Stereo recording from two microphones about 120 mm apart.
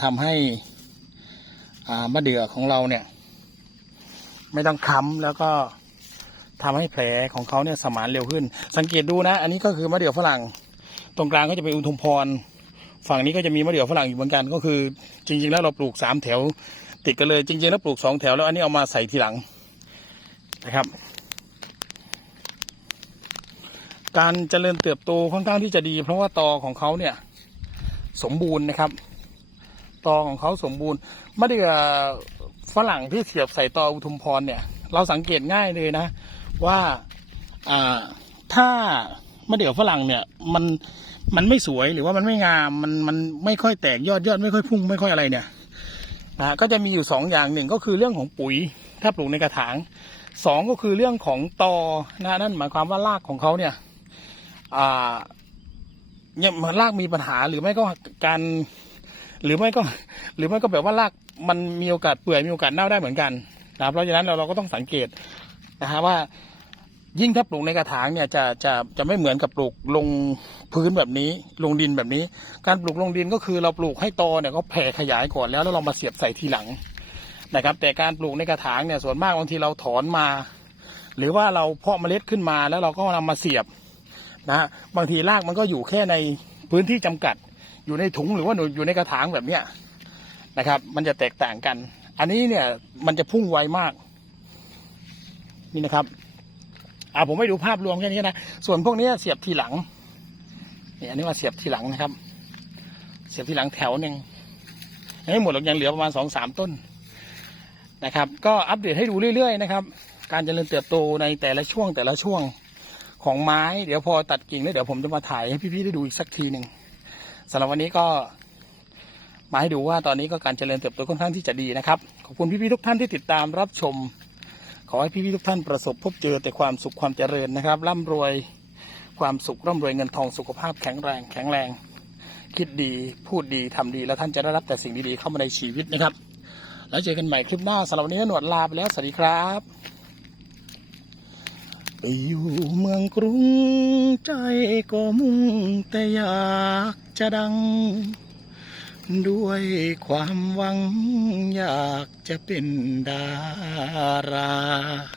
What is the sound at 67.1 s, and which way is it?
Speech, 15° right (ahead or behind).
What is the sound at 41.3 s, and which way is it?
Speech, 45° right (ahead or behind).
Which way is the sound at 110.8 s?
20° right (ahead or behind).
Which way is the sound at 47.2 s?
25° right (ahead or behind).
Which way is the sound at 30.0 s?
20° right (ahead or behind).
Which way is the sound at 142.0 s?
30° right (ahead or behind).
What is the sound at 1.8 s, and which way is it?
A man's voice, 30° right (ahead or behind).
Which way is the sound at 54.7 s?
20° right (ahead or behind).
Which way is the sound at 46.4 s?
20° right (ahead or behind).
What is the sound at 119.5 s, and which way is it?
Speech, 15° right (ahead or behind).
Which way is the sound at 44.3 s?
30° right (ahead or behind).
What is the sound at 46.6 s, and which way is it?
Speech, 35° right (ahead or behind).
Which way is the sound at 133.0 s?
15° right (ahead or behind).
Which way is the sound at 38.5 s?
25° right (ahead or behind).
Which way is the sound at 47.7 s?
15° right (ahead or behind).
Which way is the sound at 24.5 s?
15° right (ahead or behind).